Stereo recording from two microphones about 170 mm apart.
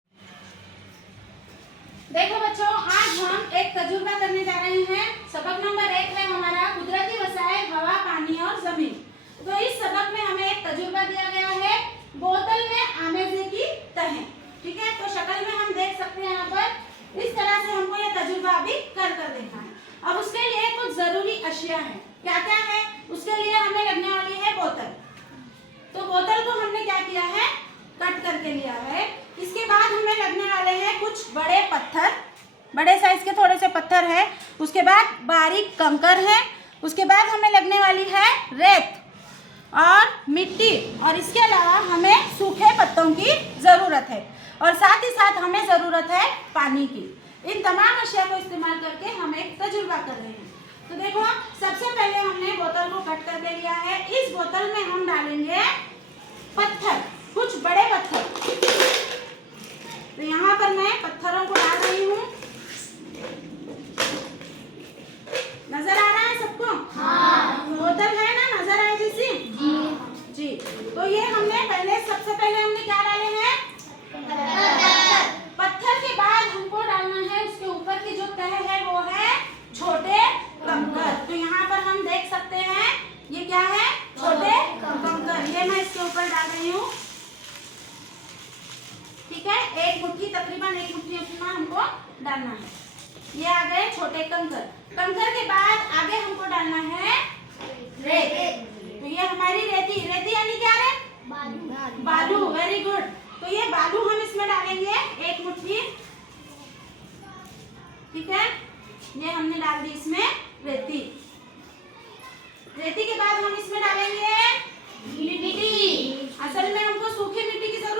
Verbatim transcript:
देखो बच्चों, आज हम एक तजुर्बा करने जा रहे हैं। सबक नंबर एक में हमारा कुदरती वसाइल हवा, पानी और जमीन। तो इस सबक में हमें एक तजुर्बा दिया गया है, बोतल में आमेजे की तहें। ठीक है, तो शक्ल में हम देख सकते हैं यहाँ पर इस तरह से हमको ये तजुर्बा अभी कर कर देखना है। अब उसके लिए कुछ जरूरी अशिया है। क्या क्या है? उसके लिए हमें लगने वाली है बोतल। तो बोतल को हमने क्या किया है, कट करके लिया है। इसके बाद हमें लगने वाले हैं कुछ बड़े पत्थर, बड़े साइज के थोड़े से पत्थर है। उसके बाद बारीक कंकर है। उसके बाद हमें लगने वाली है रेत और मिट्टी, और इसके अलावा हमें सूखे पत्तों की ज़रूरत है, और साथ ही साथ हमें ज़रूरत है पानी की। इन तमाम अशिया को इस्तेमाल करके हम एक तजुर्बा कर रहे हैं। तो देखो, सबसे पहले हमने बोतल को कट करके लिया है। इस बोतल में हम डालेंगे पत्थर, कुछ बड़े पत्थर। तो यहाँ पर मैं पत्थरों को डाल रही हूँ। नजर आ रहा है सबको? हाँ। बोतल है ना, नजर आए जैसी? जी जी। तो ये हमने पहले सबसे पहले हमने क्या डाले हैं? पत्थर। पत्थर के बाद हमको डालना है उसके ऊपर की जो तह है वो है छोटे कंकर। तो यहाँ पर हम देख सकते हैं ये क्या है, छोटे कंकर। ये मैं इसके ऊपर डाल रही हूँ। ठीक है, एक मुट्ठी, तकरीबन एक मुट्ठी उतना हमको डालना है। ये आ गए छोटे कंकर। कंकर के बाद आगे हमको डालना है रेत। तो ये हमारी रेती, रेती यानी क्या रे? बालू। बालू, वेरी गुड। तो ये बालू हम इसमें डालेंगे एक मुट्ठी। ठीक है, ये हमने डाल दी इसमें रेती। रेती के बाद हम इसमें डालेंगे मिट्टी। असल में हमको सूखी मिट्टी की जरूरत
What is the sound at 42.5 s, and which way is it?
A woman's voice, centre (ahead or behind).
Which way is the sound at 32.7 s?
5° left (ahead or behind).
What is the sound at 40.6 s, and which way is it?
A woman's voice, 35° left (ahead or behind).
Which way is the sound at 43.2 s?
10° right (ahead or behind).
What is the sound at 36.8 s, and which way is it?
A woman's voice, 20° left (ahead or behind).